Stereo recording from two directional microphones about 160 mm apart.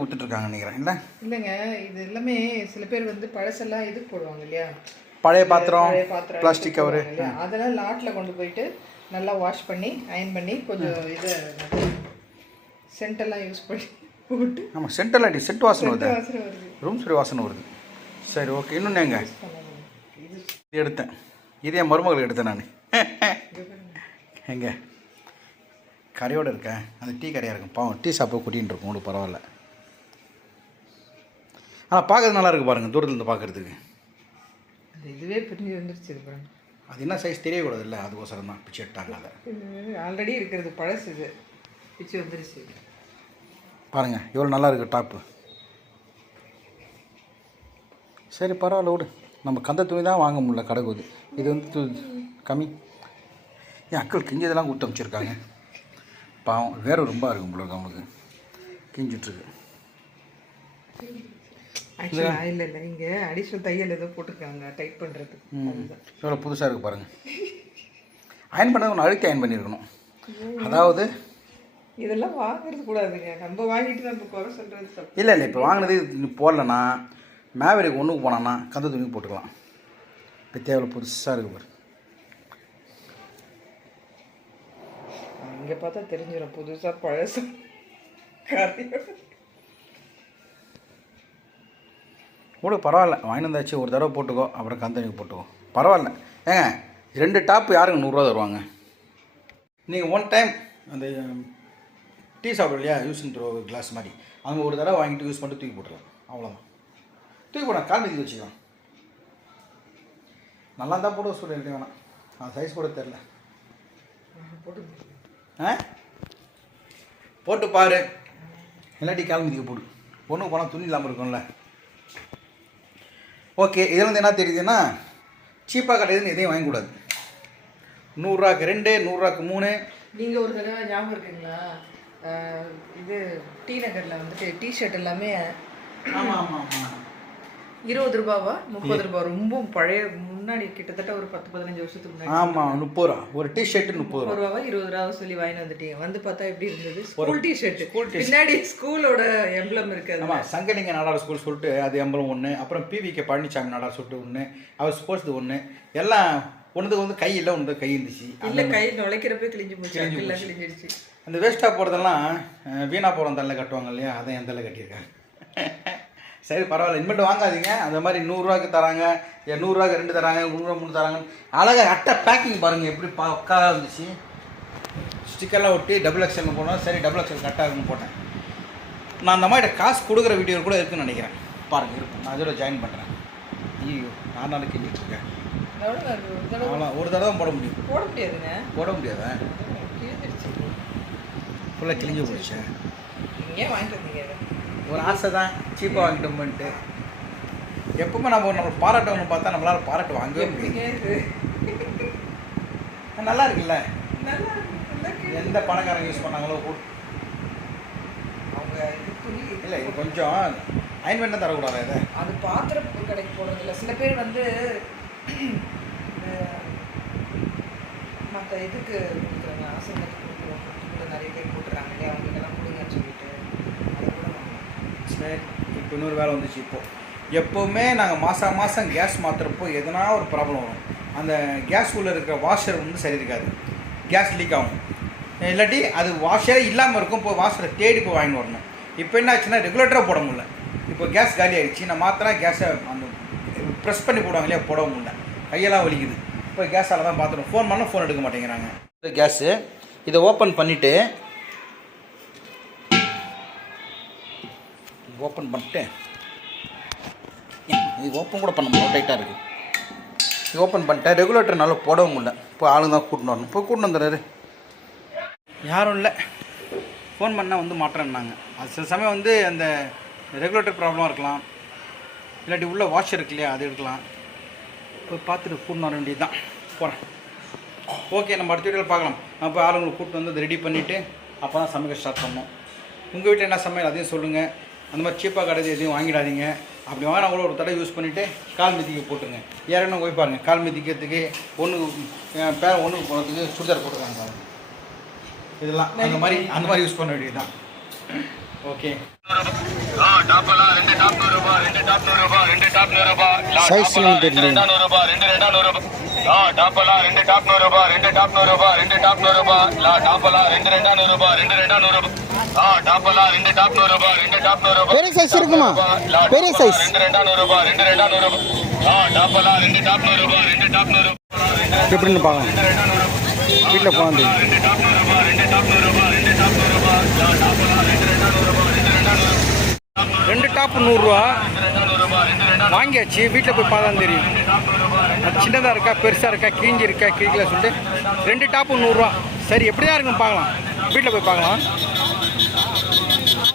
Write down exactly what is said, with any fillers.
கொடுத்துட்ருக்காங்க நினைக்கிறேன். இல்லைங்க, இது எல்லாமே சில பேர் வந்து பழசெல்லாம் இதுக்கு போடுவாங்க இல்லையா, பழைய பாத்திரம், பிளாஸ்டிக் கவரு, அதெல்லாம் லாட்டில் கொண்டு போயிட்டு நல்லா வாஷ் பண்ணி அயன் பண்ணி கொஞ்சம் இதை சென்டெல்லாம் யூஸ் பண்ணி போட்டு. ஆமாம், சென்டெல்லாம் அடி சென்ட் வாசனை வருது, வாசனை வருது, ரூம் ஸ்ப்ரே வாசனை வருது. சரி, ஓகே. இன்னொன்று எங்க இது எடுத்தேன், இதே மருமகள் எடுத்தேன் நான். எங்க கரையோடு இருக்கேன், அந்த டீ கரையாக இருக்கும், பாவம் டீ சாப்பிட்டு கூட்டிகிட்டு இருக்கும், உங்களுக்கு பரவாயில்ல. ஆனால் பார்க்கறது நல்லா இருக்குது பாருங்கள், தூரத்துலேருந்து பார்க்குறதுக்கு. இதுவே பிரிஞ்சு வந்துருச்சு பாருங்க. அது என்ன சைஸ் தெரியக்கூடாது இல்லை, அதுக்கோசரம் தான் பிச்சு எடுத்தாங்க. அதை ஆல்ரெடி இருக்கிறது பழசு, இது பிச்சு வந்துருச்சு பாருங்கள், எவ்வளோ நல்லா இருக்குது டாப்பு. சரி, பரவாயில்ல விடு, நம்ம கந்த துணி தான் வாங்க முடியல கடைக்குது. இது வந்து கம்மி. என் அக்கள் கிஞ்சதெல்லாம் கொடுத்து அமைச்சிருக்காங்க, பாவம் வேறு ரொம்ப இருக்கும் உங்களுக்கு, அவங்களுக்கு கிஞ்சிட்ருக்கு. ஆக்சுவலாக இல்லை இல்லை இங்கே அடிஷ்னல் தையல் ஏதோ போட்டிருக்காங்க டைட் பண்ணுறது. எவ்வளோ புதுசாக இருக்குது பாருங்கள். அயன் பண்ணது ஒன்று அழுத்தி அயன் பண்ணியிருக்கணும். அதாவது இதெல்லாம் வாங்கிறது கூடாதுங்க, நம்ம வாங்கிட்டு தான் இப்போ குறை சொல்கிறது. இல்லை இல்லை இப்போ வாங்கினது போடலன்னா மேவரிக்கு ஒன்றுக்கு போனான்னா கந்த துணி போட்டுக்கலாம். இப்போ தேவை புதுசாக இருக்குது பாரு. இங்கே பார்த்தா தெரிஞ்சிடும் புதுசாக பழசு. கூட பரவாயில்ல, வாங்கி வந்தாச்சு, ஒரு தடவை போட்டுக்கோ, அப்புறம் கந்தனிக்கு போட்டுக்கோ, பரவாயில்ல. ஏங்க ரெண்டு டாப்பு யாருங்க நூறுரூவா தருவாங்க? நீங்கள் ஒன் டைம் அந்த டீ சாப்பிடும் இல்லையா, யூஸ் அண்ட் த்ரோ கிளாஸ் மாதிரி, அவங்க ஒரு தடவை வாங்கிட்டு யூஸ் பண்ணிட்டு தூக்கி போட்டுடலாம், அவ்வளோதான். தூக்கி போட கால் மீதி வச்சுக்கலாம். நல்லா தான் போட சொல்லிட்டு வேணாம், அந்த சைஸ் கூட தெரில. போட்டு ஆ போட்டு பாரு, இல்லாட்டி கால் மீதிக்கு போடு, ஒன்றுக்கு போனால் துணி இல்லாமல் இருக்கும்ல. ஓகே, இதில் வந்து என்ன தெரியுதுன்னா சீப்பாக கிடையாதுன்னு எதையும் வாங்கக்கூடாது. நூறுரூவாக்கு ரெண்டு, நூறுரூவாக்கு மூணு. நீங்கள் ஒரு தடவை ஞாபகம் இருக்குங்களா, இது டி நகரில் வந்துட்டு டிஷர்ட் எல்லாமே ஆமாம் ஆமாம் ஆமாம் இருபது ரூபாவா முப்பது ரூபா, ரொம்ப பழைய, முன்னாடி கிட்டத்தட்ட ஒரு பத்து பதினஞ்சு வருஷத்துக்கு முன்னாடி. ஆமாம், முப்பது ரூபா ஒரு டிஷர்ட், முப்பது ரூபா ரூபாவா இருபது ரூபா சொல்லி வாங்கி வந்துட்டீங்க. வந்து பார்த்தா எப்படி இருந்தது, ஸ்கூல் டிஷர்ட், பின்னாடி ஸ்கூலோட எம்பளம் இருக்குது. ஆமாம், சங்கலிங்க நாடார் ஸ்கூல் சொல்லிட்டு அது எம்பளம் ஒன்று, அப்புறம் பிவிகே பழனிசாமி நாடார் சொல்லிட்டு ஒன்று, அவர் ஸ்போர்ட்ஸ் ஒன்று, எல்லாம் ஒன்றுக்கு வந்து கை இல்லை, ஒன்று கை இருந்துச்சு. இல்லை கை நுழைக்கிறப்ப கிழிஞ்சு போச்சு, எல்லாம் கிழிஞ்சிருச்சு. அந்த வேஸ்ட்டாக போகிறதெல்லாம் வீணாக போகிற தள்ள கட்டுவாங்க இல்லையா, அதை என் தள்ள கட்டியிருக்காங்க. சரி, பரவாயில்ல, இனிமேட்டு வாங்காதீங்க. அந்த மாதிரி நூறுரூவாக்கு தராங்க, நூறுரூவாக்கு ரெண்டு தராங்க, நூறுரூவா மூணு தராங்க. அழகாக அட்டை பேக்கிங் பாருங்கள் எப்படி பக்கா இருந்துச்சு. ஸ்டிக்கர்லாம் ஒட்டி டபுள் எக்ஸ்எல்னு போனோம். சரி டபுள் எக்ஸ்எல் கரெக்டாக இருக்குன்னு போட்டேன். நான் அந்த மாதிரி காசு கொடுக்குற வீடியோ கூட இருக்குன்னு நினைக்கிறேன். பாருங்கள் இருக்கும். நான் இதோட ஜாயின் பண்ணுறேன். ஐயோ நான் நாளைக்கு கிண்டிகிட்ருக்கேன். அவ்வளோ ஒரு தடவை தான் போட முடியும். போட முடியாதுங்க. போட முடியாதா? ஃபுல்லாக கிழிஞ்சு போயிடுச்சு. நீங்கள் வாங்கிட்டு வந்தீங்க. ஒரு ஆசை தான் சீப்பாக வாங்கிட்டோம்ட்டு. எப்பவுமே நம்ம நம்ம பாராட்டவங்க பார்த்தா நம்மளால் பாராட்டு வாங்கவே முடியாது. நல்லா இருக்குல்ல? எந்த பணக்காரங்க யூஸ் பண்ணாங்களோ அவங்க இல்லை. இது கொஞ்சம் அயன் பண்ண தரக்கூடாது. இதை அது பாத்திரம் கடைக்கு போடுறது இல்லை. சில பேர் வந்து மற்ற இதுக்கு கொடுக்குறாங்க, ஆசனத்துக்கு கொடுக்குறோம் கூட நிறைய பேர் போட்டுறாங்க இல்லையா, அவங்களுக்கெல்லாம் கொடுங்கன்னு சொல்லிட்டு அதை கூட சரி. இப்போ இன்னொரு வேலை வந்துச்சு. இப்போது எப்போவுமே நாங்கள் மாதம் மாதம் கேஸ் மாற்றுறப்போ எதனா ஒரு ப்ராப்ளம் வரும். அந்த கேஸ் உள்ளே இருக்கிற வாஷர் வந்து சரி இருக்காது, கேஸ் லீக் ஆகும். இல்லாட்டி அது வாஷரே இல்லாமல் இருக்கும். இப்போ வாஷரை தேடி போய் வாங்கி வரணும். இப்போ என்ன ஆச்சுன்னா ரெகுலேட்டராக போட முடியல. இப்போ கேஸ் காலி ஆகிடுச்சு. நான் மாத்திரா கேஸை அந்த ப்ரெஸ் பண்ணி போடுவாங்க இல்லையா, போட முடியல. கையெல்லாம் வலிக்குது. இப்போ கேஸால் தான் பார்த்துருவோம். ஃபோன் பண்ணால் ஃபோன் எடுக்க மாட்டேங்கிறாங்க. கேஸு இதை ஓப்பன் பண்ணிவிட்டு ஓப்பன் பண்ணிட்டு இது ஓப்பன் கூட பண்ண முடியும், டைட்டாக இருக்குது. இது ஓப்பன் பண்ணிட்டேன். ரெகுலேட்டர் நல்லா போடவும் முடியல. இப்போ ஆளுங்க தான் கூட்டின்னு வரணும். இப்போ கூட்டின்னு வந்துடுறாரு. யாரும் இல்லை. ஃபோன் பண்ணால் வந்து மாட்டுறேன்னாங்க. அது சில சமயம் வந்து அந்த ரெகுலேட்டர் ப்ராப்ளம் இருக்கலாம், இல்லாட்டி உள்ள வாஷர் இருக்கு இல்லையா, அது எடுக்கலாம். இப்போ பார்த்துட்டு கூட்டின்னு வர வேண்டியது தான். போகிறேன். ஓகே, நம்ம அடுத்த வீடியோவில் பார்க்கலாம். அப்போ ஆளுங்களை கூப்பிட்டு வந்து அதை ரெடி பண்ணிவிட்டு அப்போ தான் சமைக்க ஸ்டார்ட் பண்ணோம். உங்கள் வீட்டில் என்ன சமையல் அதையும் சொல்லுங்கள். அந்த மாதிரி சீப்பாக கிடையாது எதையும் வாங்கிடாதீங்க. அப்படி வாங்கினா கூட ஒரு தடவை யூஸ் பண்ணிவிட்டு கால் மிதிக்க போட்டுருங்க. யாருன்னா போய் பாருங்கள், கால் மிதிக்கிறதுக்கு ஒன்றுக்கு பேர ஒன்றுக்கு போகிறதுக்கு சுடிதார் போட்டுருக்காங்க. இதெல்லாம் அந்த மாதிரி அந்த மாதிரி யூஸ் பண்ண வேண்டியது தான். ஓகே, சைஸ் ரெண்டு ரெண்டாயிரம் ரூபாய் ரெண்டு ரெண்டாயிரம் ரூபாய் லா டாப்பலா ரெண்டு டாப் நூறு ரூபாய் ரெண்டு டாப் நூறு ரூபாய் ரெண்டு டாப் நூறு ரூபாய் லா டாப்பலா ரெண்டு ரெண்டாயிரம் ரூபாய் ரெண்டு ரெண்டாயிரம் ரூபாய் லா டாப்பலா ரெண்டு டாப் நூறு ரூபாய் ரெண்டு டாப் நூறு ரூபாய். பெரிய சைஸ் இருக்குமா? பெரிய சைஸ் ரெண்டு ரெண்டாயிரம் ரூபாய் ரெண்டு ரெண்டாயிரம் ரூபாய் லா டாப்பலா ரெண்டு டாப் நூறு ரூபாய் ரெண்டு டாப் நூறு ரூபாய். எப்படின்னு பாருங்க. வீட்டில் போகாது. ரெண்டு டாப் நூறு ரூபாய் ரெண்டு டாப் நூறு ரூபாய் ரெண்டு டாப் நூறு ரூபாய் லா டாப்பலா ரெண்டு ரெண்டாயிரம் ரூபாய் ரெண்டு ரெண்டாயிரம் ரூபாய். ரெண்டு டாப் நூறுரூவா வாங்கியாச்சு. வீட்டில் போய் பார்த்தா தெரியும் அது சின்னதாக இருக்கா பெருசாக இருக்கா கிழிஞ்சி இருக்கா கிழிக்கல சொல்லிட்டு ரெண்டு டாப்பு நூறுரூவா. சரி எப்படி தான் இருக்குன்னு பார்க்கலாம். வீட்டில் போய் பார்க்கலாம்.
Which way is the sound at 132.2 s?
50° right (ahead or behind).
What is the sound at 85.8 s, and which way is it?
Speech, 10° left (ahead or behind).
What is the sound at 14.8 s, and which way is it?
Speech, 20° right (ahead or behind).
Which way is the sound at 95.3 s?
15° right (ahead or behind).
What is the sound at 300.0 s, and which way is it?
Speech, 15° right (ahead or behind).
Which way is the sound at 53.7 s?
15° right (ahead or behind).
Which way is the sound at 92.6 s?
15° right (ahead or behind).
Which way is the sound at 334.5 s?
30° left (ahead or behind).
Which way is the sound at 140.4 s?
40° right (ahead or behind).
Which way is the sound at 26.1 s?
10° right (ahead or behind).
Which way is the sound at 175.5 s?
30° left (ahead or behind).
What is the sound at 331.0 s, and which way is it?
Speech, 20° left (ahead or behind).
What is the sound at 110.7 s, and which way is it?
Speech, 10° right (ahead or behind).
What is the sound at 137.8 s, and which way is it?
A man's voice, 25° right (ahead or behind).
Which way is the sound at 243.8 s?
Centre (ahead or behind).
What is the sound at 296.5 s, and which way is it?
A man's voice, centre (ahead or behind).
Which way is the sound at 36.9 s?
Centre (ahead or behind).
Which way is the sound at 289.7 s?
15° right (ahead or behind).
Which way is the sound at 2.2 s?
15° left (ahead or behind).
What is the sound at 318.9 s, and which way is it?
Speech, 50° right (ahead or behind).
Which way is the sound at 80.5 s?
20° right (ahead or behind).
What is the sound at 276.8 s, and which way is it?
A man's voice, centre (ahead or behind).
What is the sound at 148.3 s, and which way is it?
Speech, 80° right.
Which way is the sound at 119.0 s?
25° right (ahead or behind).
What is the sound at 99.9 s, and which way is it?
Speech, 10° right (ahead or behind).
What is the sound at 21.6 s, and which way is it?
Speech, 10° right (ahead or behind).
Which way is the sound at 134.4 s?
65° right (ahead or behind).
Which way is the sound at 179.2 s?
Centre (ahead or behind).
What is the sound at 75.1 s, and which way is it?
A man's voice, 15° right (ahead or behind).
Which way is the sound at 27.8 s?
20° right (ahead or behind).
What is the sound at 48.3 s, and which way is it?
Speech, 25° right (ahead or behind).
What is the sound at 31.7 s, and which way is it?
A man's voice, 25° right (ahead or behind).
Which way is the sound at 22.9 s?
5° right (ahead or behind).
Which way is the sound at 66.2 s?
5° right (ahead or behind).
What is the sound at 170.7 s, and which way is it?
A man's voice, 20° right (ahead or behind).